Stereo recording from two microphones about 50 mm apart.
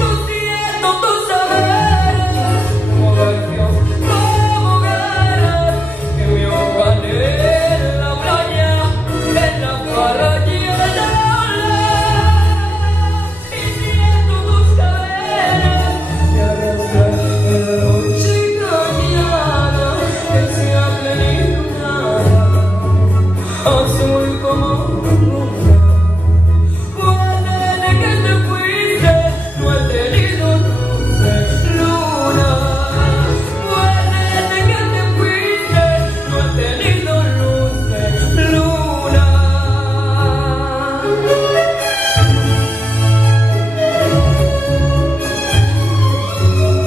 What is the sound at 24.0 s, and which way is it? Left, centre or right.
Music, left.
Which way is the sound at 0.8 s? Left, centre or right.
Left.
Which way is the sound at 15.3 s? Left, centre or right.
Left.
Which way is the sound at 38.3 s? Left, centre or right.
Left.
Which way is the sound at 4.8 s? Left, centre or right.
Left.